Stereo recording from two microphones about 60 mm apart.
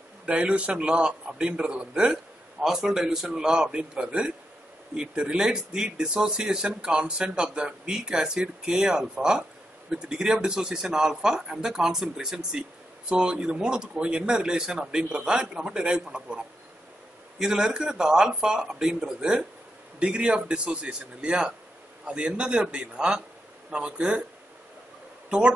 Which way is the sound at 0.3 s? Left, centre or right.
Centre.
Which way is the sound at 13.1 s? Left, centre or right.
Centre.